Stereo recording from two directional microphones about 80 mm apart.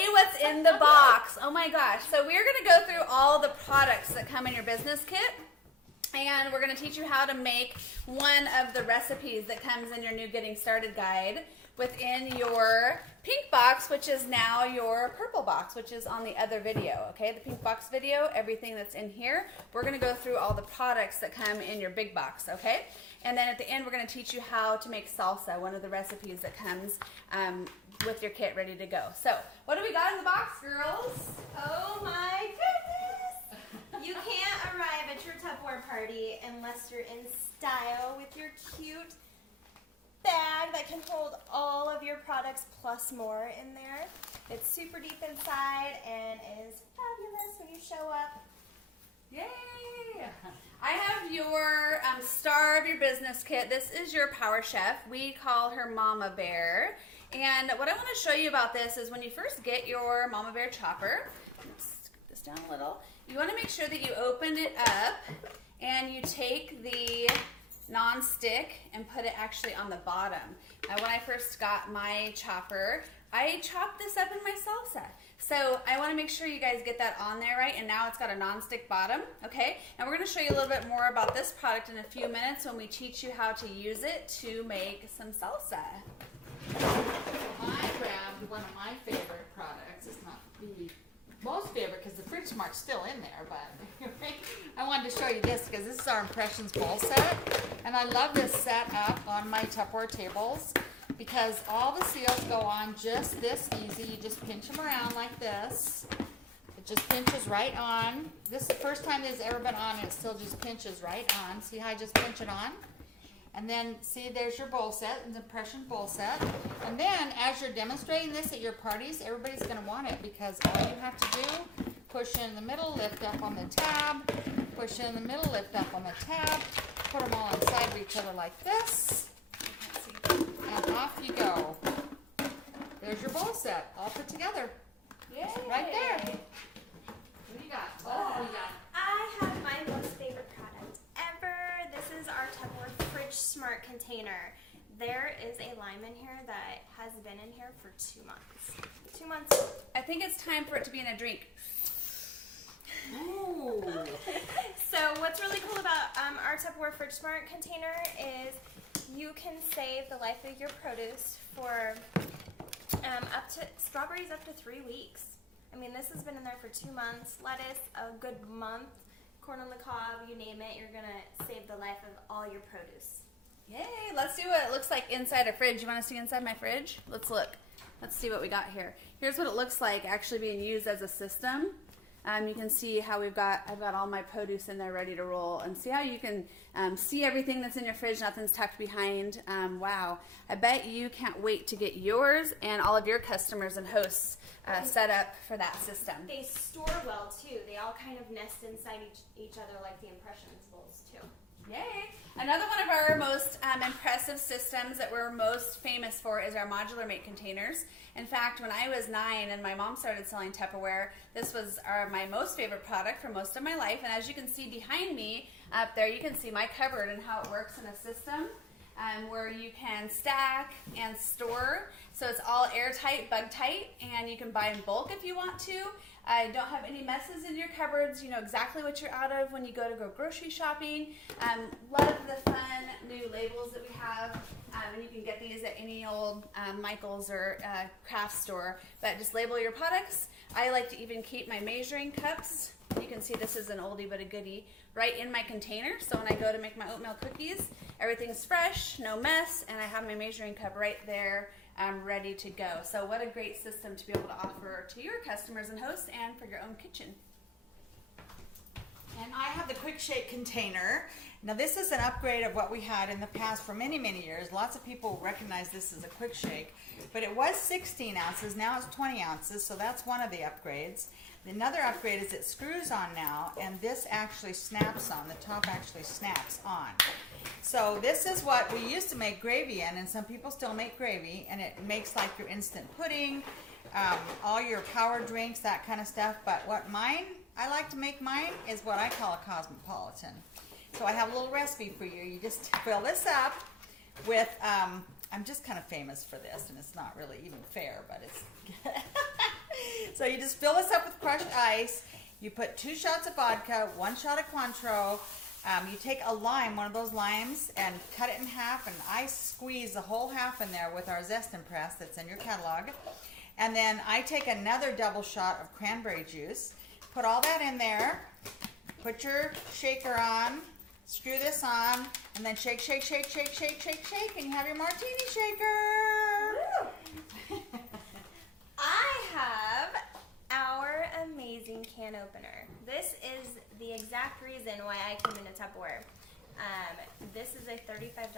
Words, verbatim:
What's in the box? Oh my gosh. So we're going to go through all the products that come in your business kit, and we're going to teach you how to make one of the recipes that comes in your new Getting Started guide within your pink box, which is now your purple box, which is on the other video, okay? The pink box video, everything that's in here. We're going to go through all the products that come in your big box, okay? And then at the end, we're going to teach you how to make salsa, one of the recipes that comes um, with your kit ready to go. So, what do we got in the box, girls? Oh my goodness! You can't arrive at your Tupperware party unless you're in style with your cute bag that can hold all of your products plus more in there. It's super deep inside and is fabulous when you show up. Yay! I have your um, star of your business kit. This is your Power Chef. We call her Mama Bear. And what I want to show you about this is when you first get your Mama Bear chopper, let's scoot this down a little, you want to make sure that you open it up and you take the non-stick and put it actually on the bottom. Uh, when I first got my chopper, I chopped this up in my salsa. So I want to make sure you guys get that on there right, and now it's got a non-stick bottom, okay? And we're going to show you a little bit more about this product in a few minutes when we teach you how to use it to make some salsa. I grabbed one of my favorite products. It's not the most favorite because the fridge mark's still in there, but I wanted to show you this because this is our Impressions bowl set, and I love this set up on my Tupperware tables because all the seals go on just this easy. You just pinch them around like this. It just pinches right on. This is the first time it's ever been on, and it still just pinches right on. See how I just pinch it on? And then, see, there's your bowl set, the Impression bowl set. And then, as you're demonstrating this at your parties, everybody's going to want it because all you have to do, push in the middle, lift up on the tab, push in the middle, lift up on the tab, put them all inside of each other like this, and off you go. There's your bowl set, all put together. Yay. Right there. What do you got? Oh, you got. I have my most favorite product ever. This is our Tupperware Fridge Smart Container. There is a lime in here that has been in here for two months. Two months. I think it's time for it to be in a drink. Ooh. So what's really cool about um, our Tupperware Fridge Smart Container is you can save the life of your produce for um, up to strawberries up to three weeks. I mean, this has been in there for two months. Lettuce, a good month. Corn on the cob, you name it, you're going to save the life of all your produce. Yay, let's see what it looks like inside a fridge. You want to see inside my fridge? Let's look. Let's see what we got here. Here's what it looks like actually being used as a system. Um, you can see how we've got, I've got all my produce in there ready to roll, and see how you can um, see everything that's in your fridge, nothing's tucked behind. Um, wow, I bet you can't wait to get yours and all of your customers and hosts uh, set up for that system. They store well too. They all kind of nest inside each, each other like the Impressions bowls too. Yay! Another one of our most um, impressive systems that we're most famous for is our Modular Mate containers. In fact, when I was nine and my mom started selling Tupperware, this was our, my most favorite product for most of my life. And as you can see behind me up there, you can see my cupboard and how it works in a system um, where you can stack and store. So it's all airtight, bug tight, and you can buy in bulk if you want to. I don't have any messes in your cupboards. You know exactly what you're out of when you go to go grocery shopping. Um, love the fun new labels that we have. Um, and you can get these at any old um, Michael's or uh, craft store. But just label your products. I like to even keep my measuring cups. You can see this is an oldie but a goodie right in my container. So when I go to make my oatmeal cookies, everything's fresh, no mess, and I have my measuring cup right there. Um, ready to go. So what a great system to be able to offer to your customers and hosts and for your own kitchen. And I have the Quick Shake container. Now this is an upgrade of what we had in the past for many, many years. Lots of people recognize this as a Quick Shake, but it was sixteen ounces, now it's twenty ounces, so that's one of the upgrades. Another upgrade is it screws on now, and this actually snaps on. The top actually snaps on. So this is what we used to make gravy in, and some people still make gravy, and it makes like your instant pudding, um, all your power drinks, that kind of stuff. But what mine, I like to make mine, is what I call a cosmopolitan. So I have a little recipe for you. You just fill this up with, um, I'm just kind of famous for this, and it's not really even fair, but it's so you just fill this up with crushed ice. You put two shots of vodka, one shot of Cointreau. Um, you take a lime, one of those limes, and cut it in half, and I squeeze the whole half in there with our Zest Impress that's in your catalog. And then I take another double shot of cranberry juice, put all that in there, put your shaker on, screw this on, and then shake, shake, shake, shake, shake, shake, shake, and you have your martini shaker. I have our amazing can opener. This is the exact reason why I came into Tupperware. Um, this is a thirty-five dollar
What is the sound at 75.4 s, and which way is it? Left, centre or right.
A woman's voice, left.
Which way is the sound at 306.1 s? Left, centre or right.
Centre.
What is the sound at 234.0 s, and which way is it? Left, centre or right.
A woman's voice, left.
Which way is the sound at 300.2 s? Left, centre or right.
Centre.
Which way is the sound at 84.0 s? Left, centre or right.
Centre.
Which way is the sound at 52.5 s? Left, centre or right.
Left.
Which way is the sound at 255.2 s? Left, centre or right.
Centre.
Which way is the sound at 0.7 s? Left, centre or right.
Left.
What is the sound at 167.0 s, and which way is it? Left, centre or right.
A woman's voice, left.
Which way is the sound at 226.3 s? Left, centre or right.
Centre.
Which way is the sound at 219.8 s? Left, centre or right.
Centre.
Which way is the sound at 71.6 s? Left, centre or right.
Centre.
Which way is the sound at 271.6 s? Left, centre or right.
Centre.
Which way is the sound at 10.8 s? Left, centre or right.
Left.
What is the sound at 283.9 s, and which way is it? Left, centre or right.
A woman's voice, centre.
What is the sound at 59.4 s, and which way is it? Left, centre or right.
A woman's voice, left.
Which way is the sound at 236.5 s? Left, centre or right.
Centre.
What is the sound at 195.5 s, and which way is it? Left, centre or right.
A woman's voice, left.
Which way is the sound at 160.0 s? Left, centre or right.
Left.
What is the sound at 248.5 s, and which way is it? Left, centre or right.
A woman's voice, centre.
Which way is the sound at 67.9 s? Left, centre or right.
Centre.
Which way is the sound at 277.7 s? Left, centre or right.
Centre.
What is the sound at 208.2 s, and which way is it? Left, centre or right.
A woman's voice, left.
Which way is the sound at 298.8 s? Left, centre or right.
Left.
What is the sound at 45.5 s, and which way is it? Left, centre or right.
A woman's voice, left.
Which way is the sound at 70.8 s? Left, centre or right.
Centre.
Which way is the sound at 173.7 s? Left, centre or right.
Left.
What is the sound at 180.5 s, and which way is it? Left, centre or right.
A woman's voice, left.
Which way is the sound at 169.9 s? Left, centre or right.
Centre.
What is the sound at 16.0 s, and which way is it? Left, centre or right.
A woman's voice, left.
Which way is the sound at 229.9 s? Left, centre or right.
Left.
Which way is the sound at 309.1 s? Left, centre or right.
Centre.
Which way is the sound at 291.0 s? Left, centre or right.
Centre.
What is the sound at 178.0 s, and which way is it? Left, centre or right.
A woman's voice, left.